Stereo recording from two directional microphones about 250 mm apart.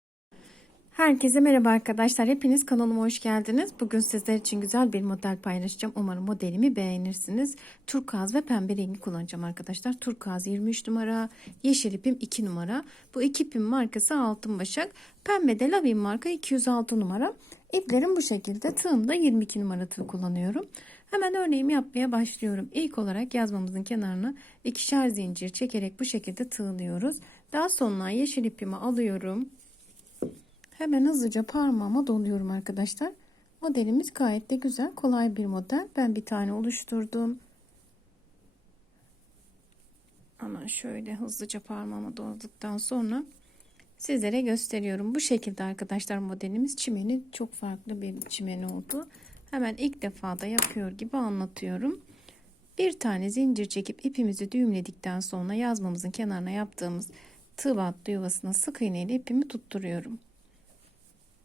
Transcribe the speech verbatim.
Herkese merhaba arkadaşlar. Hepiniz kanalıma hoş geldiniz. Bugün sizler için güzel bir model paylaşacağım. Umarım modelimi beğenirsiniz. Turkuaz ve pembe rengi kullanacağım arkadaşlar. Turkuaz yirmi üç numara, yeşil ipim iki numara. Bu iki ipim markası Altın Başak. Pembe de Lavin marka iki yüz altı numara. İplerim bu şekilde. Tığımda yirmi iki numara tığ kullanıyorum. Hemen örneğimi yapmaya başlıyorum. İlk olarak yazmamızın kenarına ikişer zincir çekerek bu şekilde tığlıyoruz. Daha sonra yeşil ipimi alıyorum. Hemen hızlıca parmağıma doluyorum arkadaşlar. Modelimiz gayet de güzel, kolay bir model. Ben bir tane oluşturdum. Ama şöyle hızlıca parmağıma doladıktan sonra sizlere gösteriyorum. Bu şekilde arkadaşlar modelimiz. Çimeni çok farklı bir çimeni oldu. Hemen ilk defa da yapıyor gibi anlatıyorum. Bir tane zincir çekip ipimizi düğümledikten sonra yazmamızın kenarına yaptığımız tığ battı yuvasına sık iğne ile ipimi tutturuyorum.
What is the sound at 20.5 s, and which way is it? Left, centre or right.
A woman's voice, centre.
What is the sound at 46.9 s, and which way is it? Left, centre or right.
Speech, centre.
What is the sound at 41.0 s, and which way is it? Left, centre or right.
Speech, centre.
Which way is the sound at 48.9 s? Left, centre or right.
Centre.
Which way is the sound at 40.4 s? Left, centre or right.
Centre.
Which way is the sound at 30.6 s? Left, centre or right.
Centre.